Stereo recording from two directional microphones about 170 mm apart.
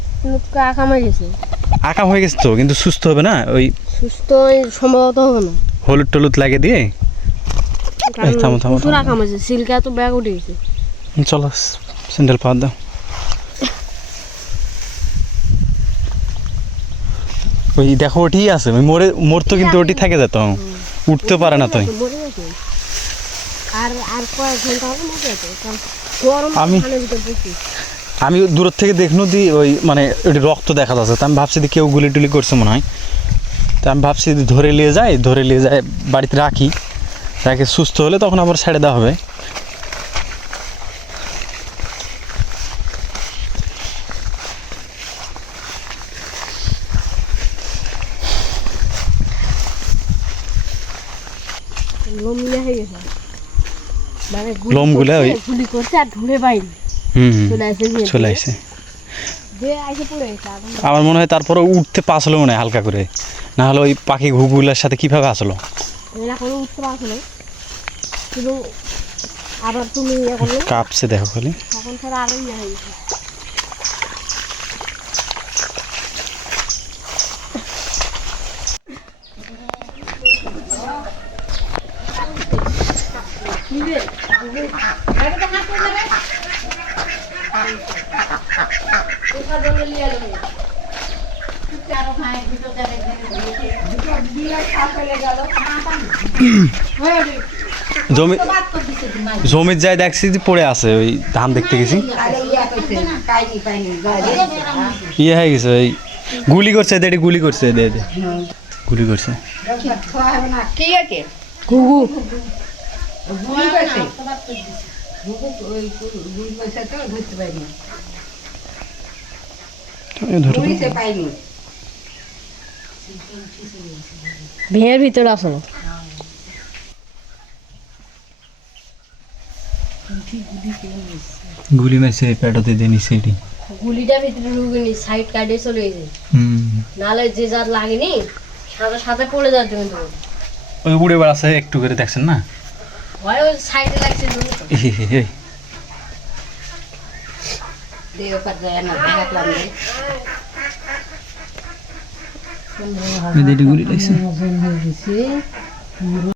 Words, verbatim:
আকাম হয়ে গেছে আকাম হয়ে গেছে তো কিন্তু সুস্থ হবে না ওই সুস্থ সম্ভবত হবে না হলুদ টলুদ লাগিয়ে দিয়ে থামো থামো পুরো আকাম হয়েছে সিল্কা তো ব্যাগ উঠে গেছে চলো স্যান্ডেল পা দাও ওই দেখো ওটি আছে ওই মোড়ে মোড় তো কিন্তু ওটি থাকে যেত উঠতে পারে না তুই আর আর কয় ঘন্টা হবে না গরম পানির ভিতর বসি আমি দূর থেকে দেখনু দি ওই মানে ওই রক্ত দেখা যাচ্ছে তো আমি ভাবছি যে কেউ গুলি টুলি করছে মনে হয় তো আমি ভাবছি ধরে নিয়ে যাই ধরে নিয়ে যায় বাড়িতে রাখি রাখে সুস্থ হলে তখন আবার ছেড়ে দেওয়া হবে লোমগুলা ওই গুলি করছে আর ধরে বাইরে হুম চলে আসে আমার মনে হয় তারপরে উঠতে পারছিল মনে হয় হালকা করে না হলে ওই পাখি ঘুঘুগুলোর সাথে কিভাবে আসলো কাঁপছে দেখো খালি জমি জমির যাই দেখছি পড়ে আছে ওই ধান দেখতে গেছি ইয়ে হয়ে গেছে ওই গুলি করছে এদের গুলি করছে এদের গুলি করছে ভেয়ের ভিতরে আসলো গুলি মেসে পেটাতে দেনি সেটি গুলিটা ভিতরে ঢুকেনি সাইড কাটে চলে গেছে হুম নালে যে জাত লাগেনি সাথে সাথে পড়ে যাচ্ছে কিন্তু ওই উড়ে বেড়াছে একটু করে দেখছেন না ওই ওই সাইডে লাগছে এই দেও পার যায় না দেখলাম রে এই দেটি গুলি লাগছে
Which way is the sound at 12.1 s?
15° left (ahead or behind).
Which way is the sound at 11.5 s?
40° left (ahead or behind).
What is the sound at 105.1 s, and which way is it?
Speech, centre (ahead or behind).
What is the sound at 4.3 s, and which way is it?
Speech, 20° left (ahead or behind).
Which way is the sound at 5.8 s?
5° left (ahead or behind).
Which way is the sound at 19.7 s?
5° left (ahead or behind).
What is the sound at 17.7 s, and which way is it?
Speech, 10° right (ahead or behind).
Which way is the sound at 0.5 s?
Centre (ahead or behind).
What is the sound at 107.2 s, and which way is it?
A man's voice, 15° right (ahead or behind).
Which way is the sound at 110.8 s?
40° left (ahead or behind).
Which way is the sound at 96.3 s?
10° left (ahead or behind).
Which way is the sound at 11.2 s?
20° left (ahead or behind).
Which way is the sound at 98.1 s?
Centre (ahead or behind).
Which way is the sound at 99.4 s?
Centre (ahead or behind).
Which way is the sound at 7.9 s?
10° left (ahead or behind).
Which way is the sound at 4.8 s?
35° left (ahead or behind).